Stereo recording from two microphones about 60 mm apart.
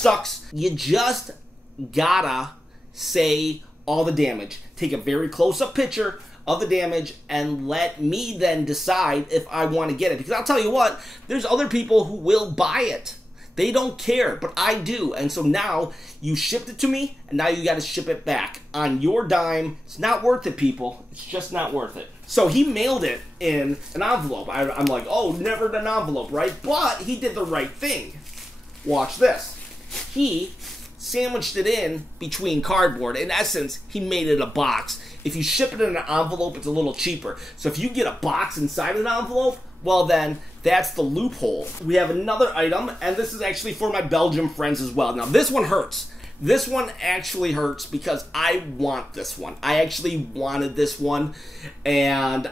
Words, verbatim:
sucks. You just gotta say all the damage. Take a very close-up picture of the damage and let me then decide if I want to get it. Because I'll tell you what, there's other people who will buy it. They don't care, but I do. And so now you shipped it to me, and now you got to ship it back on your dime. It's not worth it, people. It's just not worth it. So he mailed it in an envelope. I, I'm like, oh, never an envelope, right? But he did the right thing. Watch this. He sandwiched it in between cardboard. In essence, he made it a box. If you ship it in an envelope, it's a little cheaper. So if you get a box inside an envelope, well then, that's the loophole. We have another item, and this is actually for my Belgium friends as well. Now, this one hurts. This one actually hurts because I want this one. I actually wanted this one, and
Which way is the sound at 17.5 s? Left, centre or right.
Centre.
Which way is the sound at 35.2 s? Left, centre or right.
Centre.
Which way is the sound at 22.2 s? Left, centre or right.
Centre.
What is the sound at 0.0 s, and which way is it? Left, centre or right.
Speech, centre.